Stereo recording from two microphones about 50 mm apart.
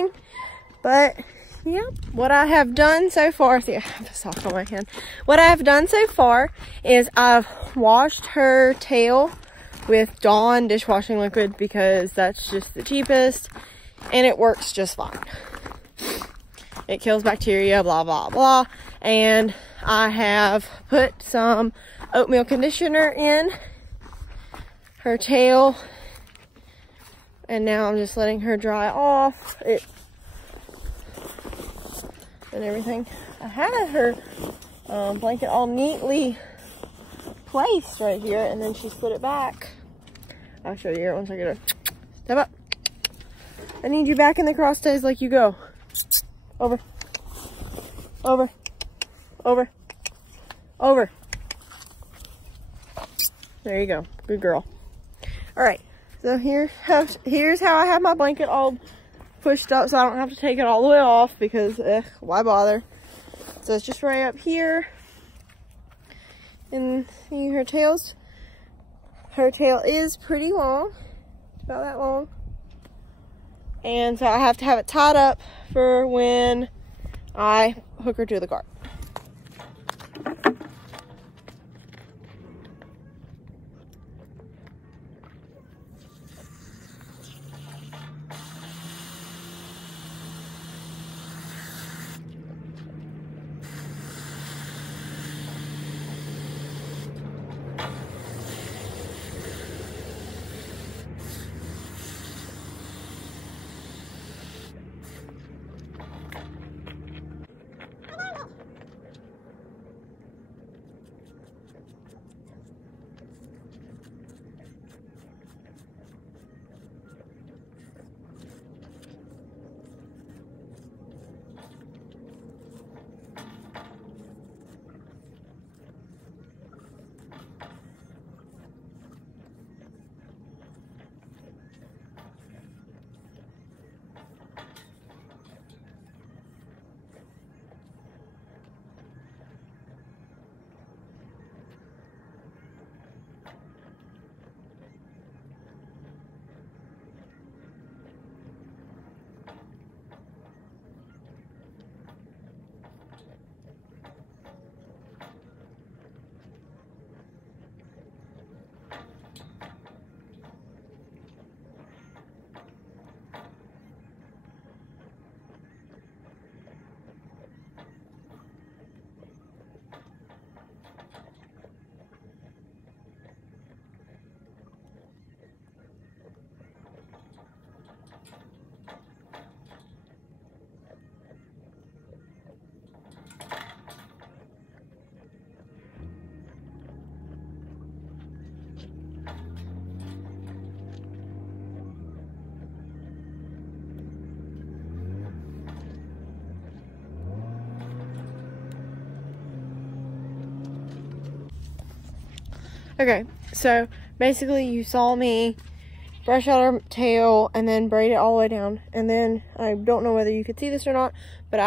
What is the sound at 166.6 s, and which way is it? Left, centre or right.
Train, right.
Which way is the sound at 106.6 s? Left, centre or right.
Right.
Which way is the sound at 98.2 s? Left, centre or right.
Centre.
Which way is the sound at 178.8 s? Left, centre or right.
Right.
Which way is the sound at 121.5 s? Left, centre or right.
Right.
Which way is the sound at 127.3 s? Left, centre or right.
Right.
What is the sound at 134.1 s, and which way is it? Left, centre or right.
Mechanisms, right.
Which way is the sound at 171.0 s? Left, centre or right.
Right.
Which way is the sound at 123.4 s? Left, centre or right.
Right.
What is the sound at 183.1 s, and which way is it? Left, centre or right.
Mechanisms, right.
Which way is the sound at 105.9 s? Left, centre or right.
Right.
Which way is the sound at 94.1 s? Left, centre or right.
Centre.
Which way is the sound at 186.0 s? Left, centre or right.
Right.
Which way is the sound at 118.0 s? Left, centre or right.
Centre.